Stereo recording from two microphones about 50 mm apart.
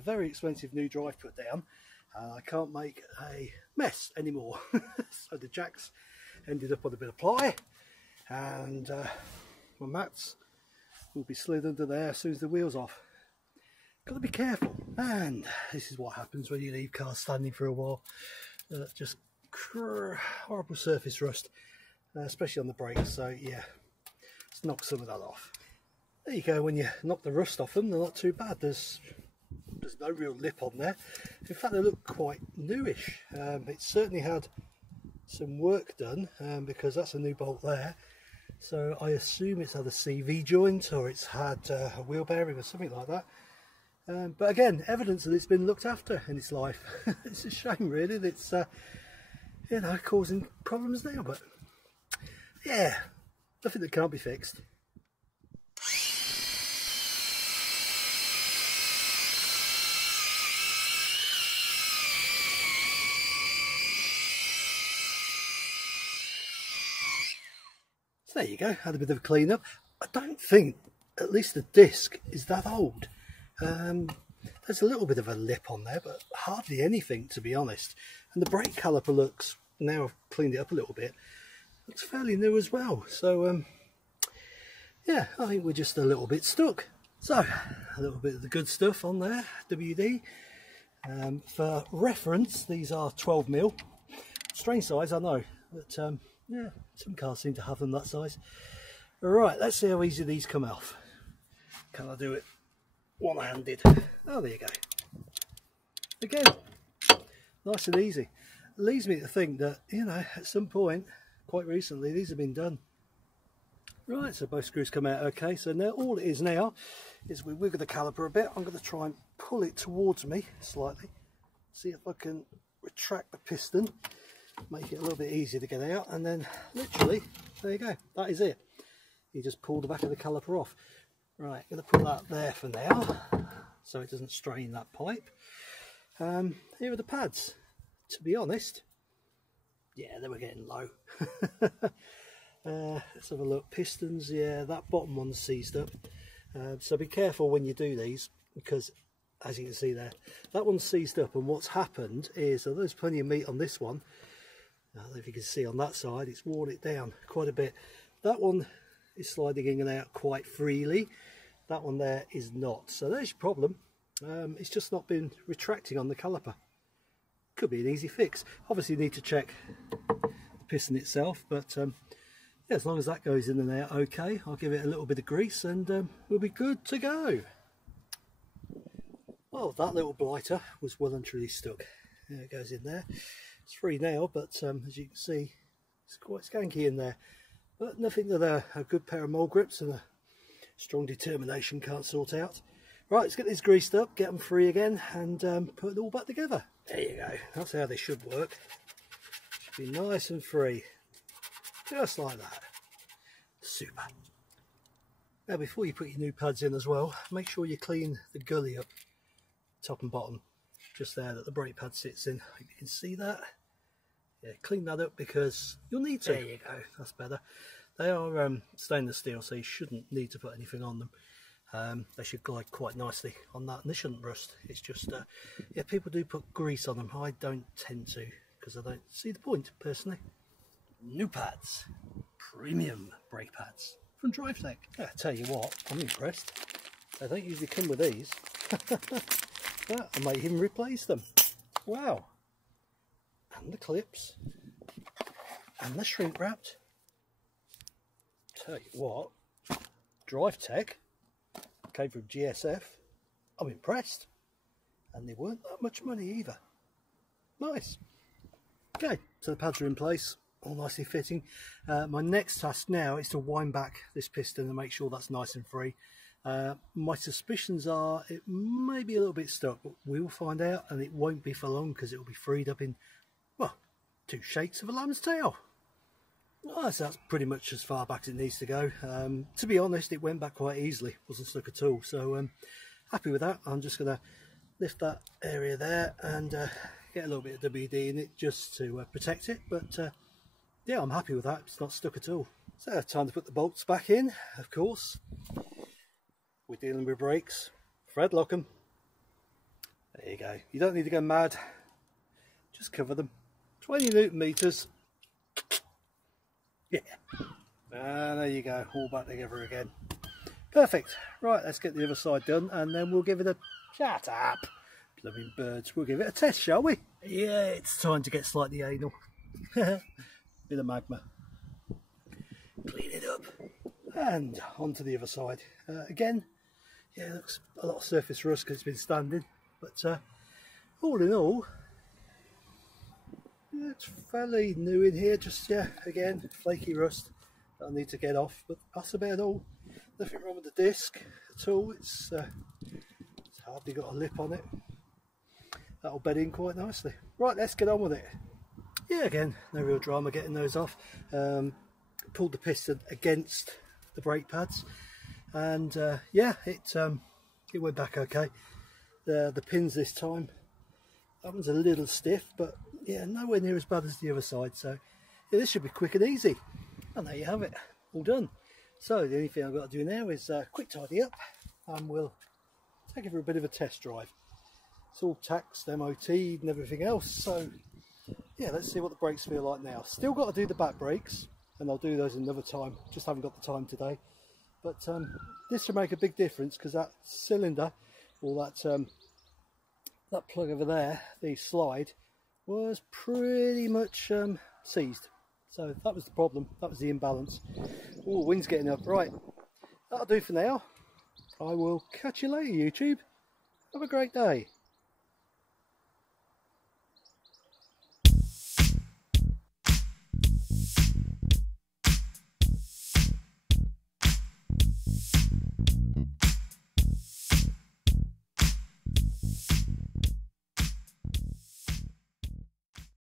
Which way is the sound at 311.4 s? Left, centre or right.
Left.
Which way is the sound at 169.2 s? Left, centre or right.
Centre.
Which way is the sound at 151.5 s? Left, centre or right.
Left.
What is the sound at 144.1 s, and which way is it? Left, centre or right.
Speech, left.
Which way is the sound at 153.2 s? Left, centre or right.
Centre.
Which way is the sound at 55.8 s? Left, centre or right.
Centre.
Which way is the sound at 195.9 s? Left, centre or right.
Left.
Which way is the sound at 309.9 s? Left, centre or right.
Centre.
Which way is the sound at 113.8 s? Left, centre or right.
Left.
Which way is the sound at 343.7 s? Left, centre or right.
Left.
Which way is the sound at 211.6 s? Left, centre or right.
Centre.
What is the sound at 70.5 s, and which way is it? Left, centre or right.
Speech, left.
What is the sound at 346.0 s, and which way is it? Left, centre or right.
Speech, left.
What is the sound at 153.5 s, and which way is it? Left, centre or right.
Speech, left.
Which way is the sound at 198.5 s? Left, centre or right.
Centre.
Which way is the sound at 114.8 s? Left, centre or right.
Left.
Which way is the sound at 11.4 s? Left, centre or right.
Centre.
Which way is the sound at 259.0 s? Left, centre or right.
Left.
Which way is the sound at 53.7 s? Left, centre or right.
Left.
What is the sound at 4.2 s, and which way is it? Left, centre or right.
Speech, left.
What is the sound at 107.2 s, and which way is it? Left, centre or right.
Tick-tock, centre.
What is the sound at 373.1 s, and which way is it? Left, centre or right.
Speech, left.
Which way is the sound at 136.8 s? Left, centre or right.
Left.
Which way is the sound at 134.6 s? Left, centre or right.
Centre.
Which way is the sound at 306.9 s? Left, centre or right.
Left.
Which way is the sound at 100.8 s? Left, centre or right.
Centre.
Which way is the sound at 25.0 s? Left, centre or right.
Centre.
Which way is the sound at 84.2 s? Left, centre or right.
Left.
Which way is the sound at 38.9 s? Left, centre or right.
Left.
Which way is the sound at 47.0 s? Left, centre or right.
Left.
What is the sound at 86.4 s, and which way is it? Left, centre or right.
Speech, left.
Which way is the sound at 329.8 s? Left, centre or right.
Left.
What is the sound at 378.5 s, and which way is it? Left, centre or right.
Speech, left.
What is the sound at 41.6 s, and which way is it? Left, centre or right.
Speech, left.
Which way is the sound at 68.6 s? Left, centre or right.
Left.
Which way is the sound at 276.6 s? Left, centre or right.
Left.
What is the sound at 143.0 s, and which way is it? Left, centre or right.
Speech, centre.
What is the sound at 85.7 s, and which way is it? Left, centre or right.
Speech, left.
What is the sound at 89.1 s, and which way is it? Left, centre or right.
Speech, centre.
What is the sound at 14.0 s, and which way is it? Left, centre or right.
Speech, left.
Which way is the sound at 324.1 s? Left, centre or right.
Left.